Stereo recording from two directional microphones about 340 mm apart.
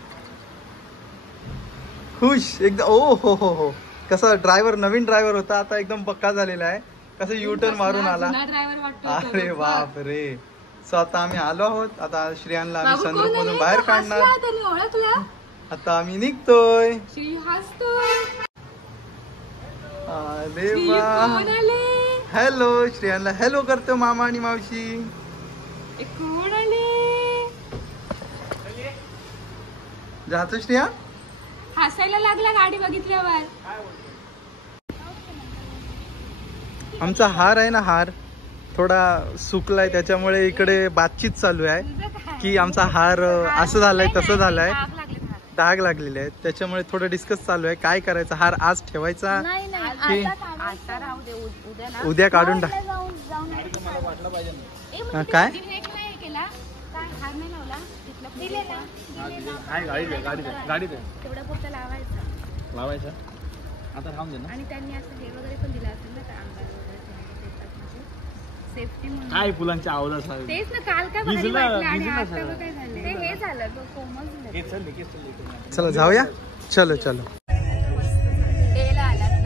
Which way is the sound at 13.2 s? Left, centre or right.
Centre.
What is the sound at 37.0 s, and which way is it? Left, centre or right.
Speech, centre.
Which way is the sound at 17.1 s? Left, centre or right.
Centre.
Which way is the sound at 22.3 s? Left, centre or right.
Centre.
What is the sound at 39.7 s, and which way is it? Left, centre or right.
Speech, centre.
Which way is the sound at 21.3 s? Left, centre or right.
Centre.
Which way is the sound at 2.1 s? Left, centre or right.
Centre.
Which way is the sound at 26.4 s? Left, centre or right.
Centre.